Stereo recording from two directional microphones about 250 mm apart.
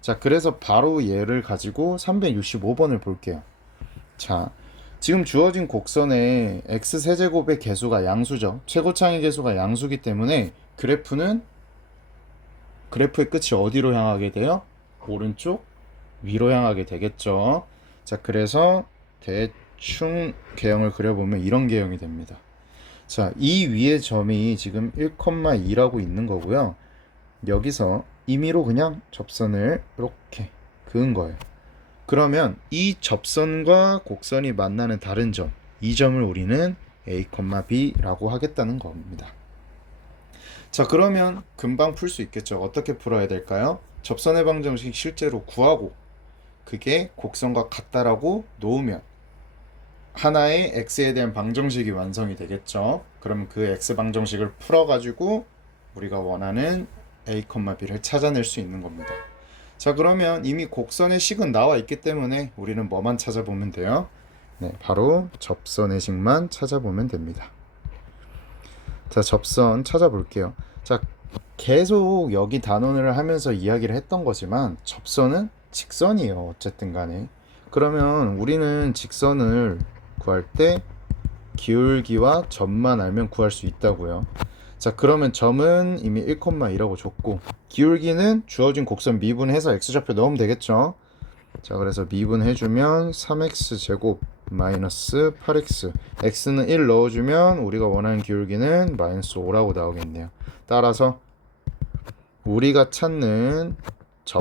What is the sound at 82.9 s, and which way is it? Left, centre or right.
Speech, right.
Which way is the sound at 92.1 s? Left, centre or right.
Right.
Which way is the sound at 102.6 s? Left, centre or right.
Right.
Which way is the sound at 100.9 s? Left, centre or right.
Right.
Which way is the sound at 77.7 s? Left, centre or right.
Right.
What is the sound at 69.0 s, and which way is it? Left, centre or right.
Speech, right.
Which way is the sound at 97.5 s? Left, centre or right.
Right.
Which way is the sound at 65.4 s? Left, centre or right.
Right.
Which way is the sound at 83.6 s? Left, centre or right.
Right.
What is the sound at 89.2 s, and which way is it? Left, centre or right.
Speech, centre.